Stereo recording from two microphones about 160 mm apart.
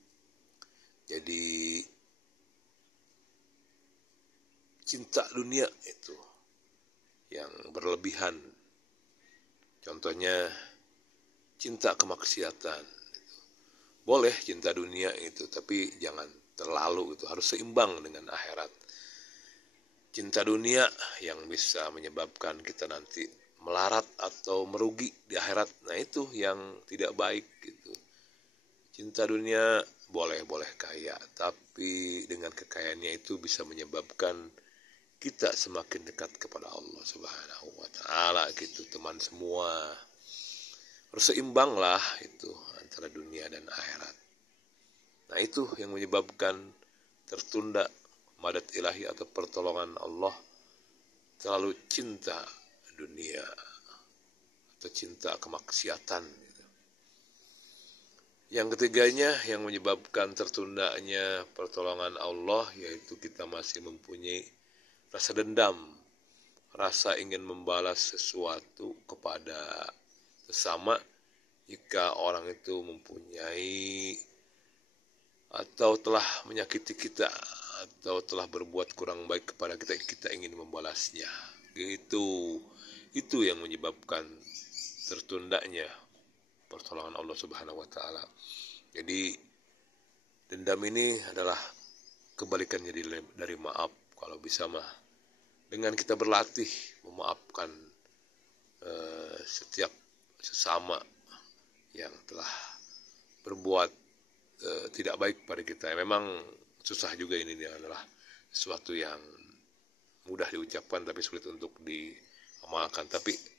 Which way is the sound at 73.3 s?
5° right (ahead or behind).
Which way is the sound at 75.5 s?
5° right (ahead or behind).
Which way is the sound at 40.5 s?
15° right (ahead or behind).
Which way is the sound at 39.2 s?
25° right (ahead or behind).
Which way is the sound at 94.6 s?
15° left (ahead or behind).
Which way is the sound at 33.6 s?
5° left (ahead or behind).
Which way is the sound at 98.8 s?
15° left (ahead or behind).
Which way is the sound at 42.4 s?
5° left (ahead or behind).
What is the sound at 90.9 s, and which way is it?
Speech, 25° right (ahead or behind).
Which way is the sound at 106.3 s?
15° left (ahead or behind).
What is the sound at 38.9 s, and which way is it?
Speech, 5° right (ahead or behind).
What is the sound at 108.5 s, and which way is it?
A man's voice, 5° right (ahead or behind).